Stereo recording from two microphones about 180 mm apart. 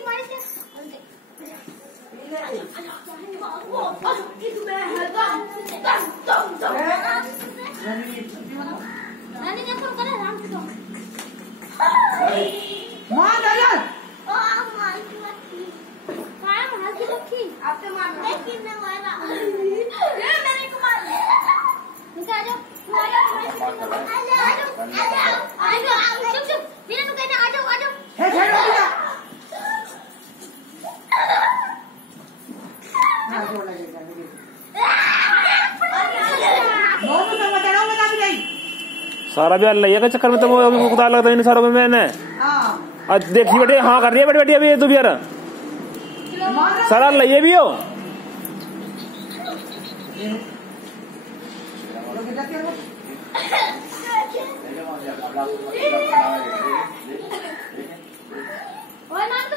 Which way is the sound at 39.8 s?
25° right (ahead or behind).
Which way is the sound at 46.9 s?
20° right (ahead or behind).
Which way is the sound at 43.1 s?
15° right (ahead or behind).